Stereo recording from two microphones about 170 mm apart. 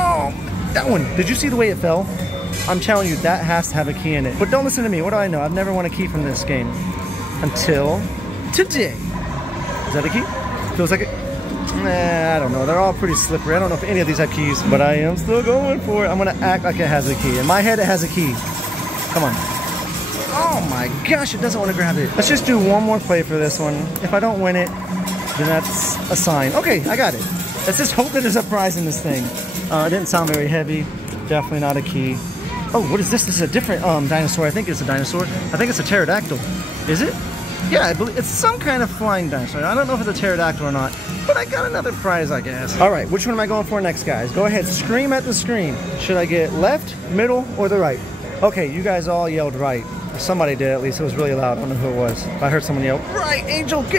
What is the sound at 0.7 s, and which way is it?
Speech, 5° right (ahead or behind).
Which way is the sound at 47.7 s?
15° right (ahead or behind).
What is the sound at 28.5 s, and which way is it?
Speech, 5° right (ahead or behind).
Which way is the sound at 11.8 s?
5° right (ahead or behind).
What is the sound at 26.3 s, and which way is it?
Speech, 5° left (ahead or behind).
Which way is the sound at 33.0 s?
10° right (ahead or behind).